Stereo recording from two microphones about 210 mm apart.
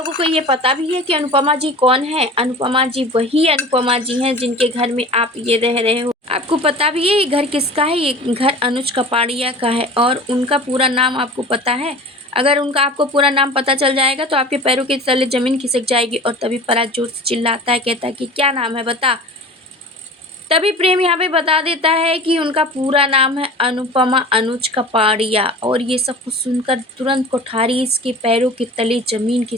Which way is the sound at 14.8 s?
25° right (ahead or behind).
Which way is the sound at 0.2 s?
25° right (ahead or behind).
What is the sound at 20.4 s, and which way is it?
Speech, 25° right (ahead or behind).